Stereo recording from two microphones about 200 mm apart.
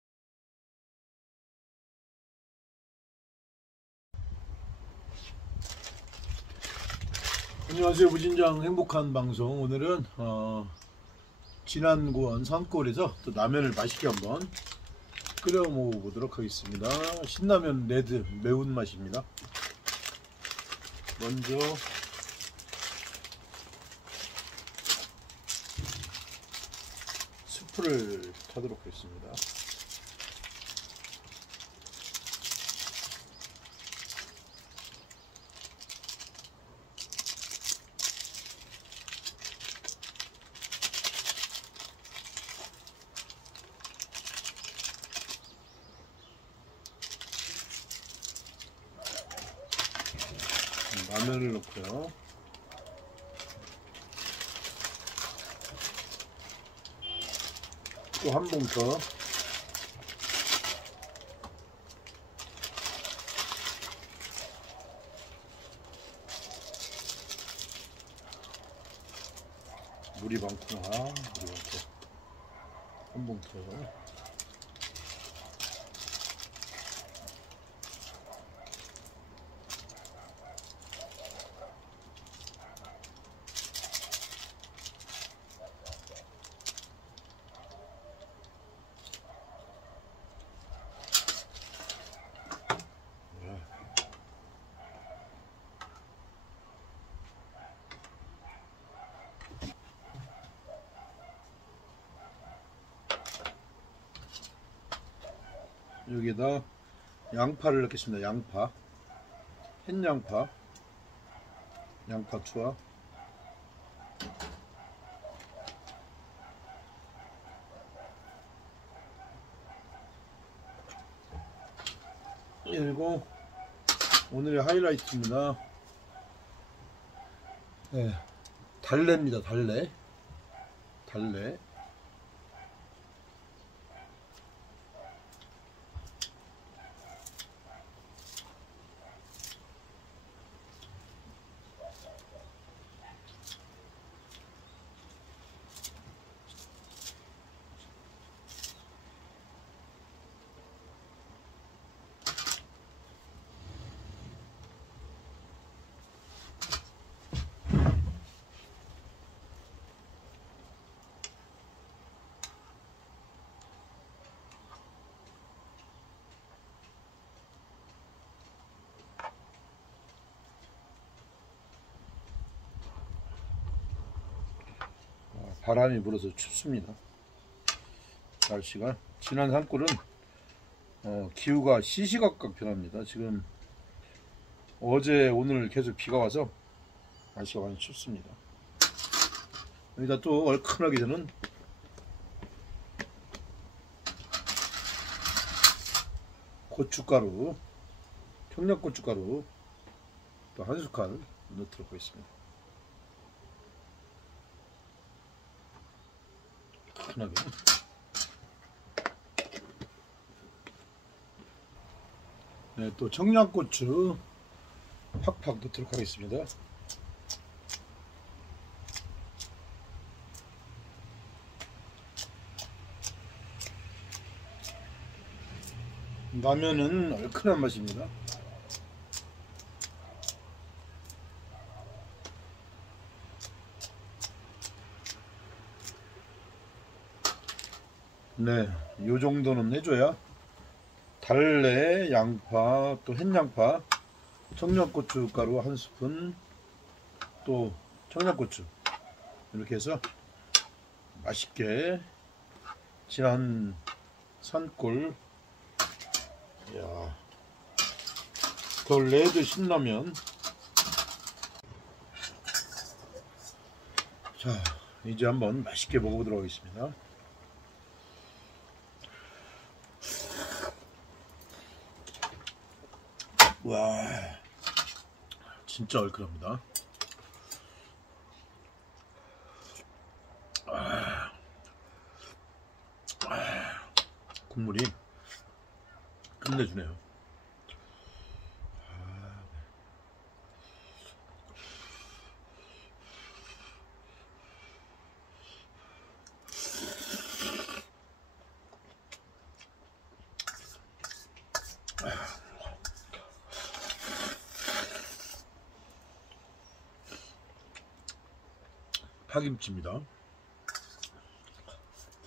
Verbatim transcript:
안녕하세요. 무진장 행복한 방송. 오늘은 어, 진안고원 산골에서 또 라면을 맛있게 한번 끓여 먹어보도록 하겠습니다. 신라면 레드 매운맛입니다. 먼저 스프를 타도록 하겠습니다. 라면을 넣고요. 또 한 봉 더. 물이 많구나. 물이 많고. 한 봉 더. 여기에다 양파를 넣겠습니다. 양파, 햇양파, 양파 투하, 그리고 오늘의 하이라이트입니다. 네, 달래입니다. 달래, 달래. 바람이 불어서 춥습니다. 날씨가 지난 산골은 어, 기후가 시시각각 변합니다. 지금 어제 오늘 계속 비가 와서 날씨가 많이 춥습니다. 여기다 또 얼큰하게 저는 고춧가루, 청양고춧가루 또 한 숟갈 넣도록 하겠습니다. 얼큰하게. 네, 또 청양고추 팍팍 넣도록 하겠습니다. 라면은 얼큰한 맛입니다. 네, 요 정도는 해줘야 달래, 양파, 또 햇양파, 청양고춧가루 한 스푼, 또 청양고추 이렇게 해서 맛있게 진한 산골, 야, 더 레드 신라면. 자, 이제 한번 맛있게 먹어보도록 하겠습니다. 와, 진짜 얼큰합니다. 아, 아, 국물이 끝내주네요. 아, 파김치입니다.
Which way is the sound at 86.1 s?
5° left (ahead or behind).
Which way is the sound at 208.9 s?
5° right (ahead or behind).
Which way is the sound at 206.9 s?
Centre (ahead or behind).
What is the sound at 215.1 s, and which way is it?
Speech, centre (ahead or behind).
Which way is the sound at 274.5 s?
25° right (ahead or behind).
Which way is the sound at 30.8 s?
5° left (ahead or behind).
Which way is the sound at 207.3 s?
20° right (ahead or behind).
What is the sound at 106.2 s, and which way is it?
Speech, 5° left (ahead or behind).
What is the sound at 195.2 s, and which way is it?
Patter, 20° right (ahead or behind).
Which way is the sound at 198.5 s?
5° left (ahead or behind).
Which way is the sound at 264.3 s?
Centre (ahead or behind).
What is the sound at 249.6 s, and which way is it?
Speech, 5° left (ahead or behind).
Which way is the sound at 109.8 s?
5° left (ahead or behind).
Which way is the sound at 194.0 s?
25° right (ahead or behind).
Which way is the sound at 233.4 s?
5° left (ahead or behind).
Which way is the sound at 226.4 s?
Centre (ahead or behind).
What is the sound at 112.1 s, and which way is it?
A man's voice, 5° left (ahead or behind).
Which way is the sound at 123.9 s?
20° right (ahead or behind).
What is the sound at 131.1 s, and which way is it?
A man's voice, centre (ahead or behind).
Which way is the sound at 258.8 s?
5° right (ahead or behind).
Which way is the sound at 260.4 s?
25° right (ahead or behind).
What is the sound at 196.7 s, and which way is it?
Speech, centre (ahead or behind).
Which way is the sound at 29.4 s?
Centre (ahead or behind).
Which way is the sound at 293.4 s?
Centre (ahead or behind).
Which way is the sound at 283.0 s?
Centre (ahead or behind).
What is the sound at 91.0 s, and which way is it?
Scissors, 25° right (ahead or behind).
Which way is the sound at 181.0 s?
5° left (ahead or behind).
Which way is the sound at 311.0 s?
5° left (ahead or behind).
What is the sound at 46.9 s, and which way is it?
Coin, centre (ahead or behind).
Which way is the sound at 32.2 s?
Centre (ahead or behind).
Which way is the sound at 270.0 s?
5° left (ahead or behind).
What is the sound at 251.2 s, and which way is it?
Speech, 5° left (ahead or behind).